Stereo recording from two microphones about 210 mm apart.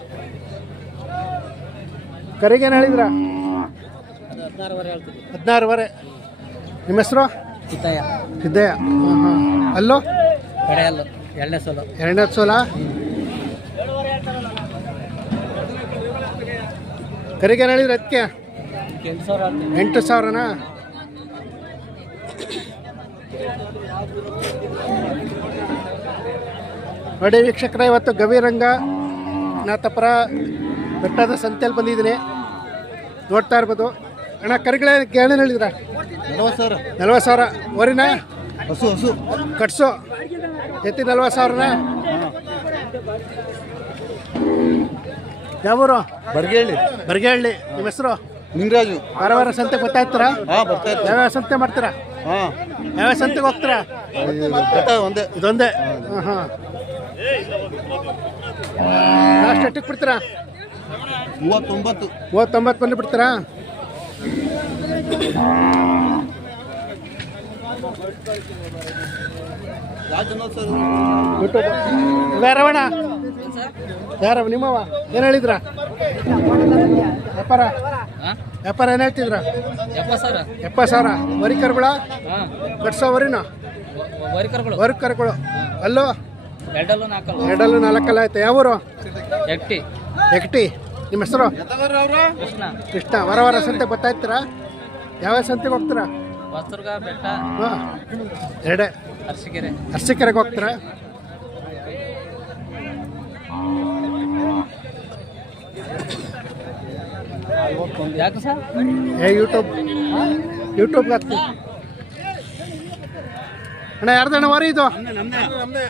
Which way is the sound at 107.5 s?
55° right (ahead or behind).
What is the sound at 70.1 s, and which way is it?
Speech, 30° right (ahead or behind).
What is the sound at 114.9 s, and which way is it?
Speech, 50° right (ahead or behind).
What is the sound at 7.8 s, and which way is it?
Speech, 20° left (ahead or behind).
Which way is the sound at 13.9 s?
35° left (ahead or behind).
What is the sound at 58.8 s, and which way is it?
Cattle, 50° left (ahead or behind).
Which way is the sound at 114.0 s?
Centre (ahead or behind).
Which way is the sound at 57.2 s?
40° left (ahead or behind).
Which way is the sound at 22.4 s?
Centre (ahead or behind).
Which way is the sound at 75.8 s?
25° right (ahead or behind).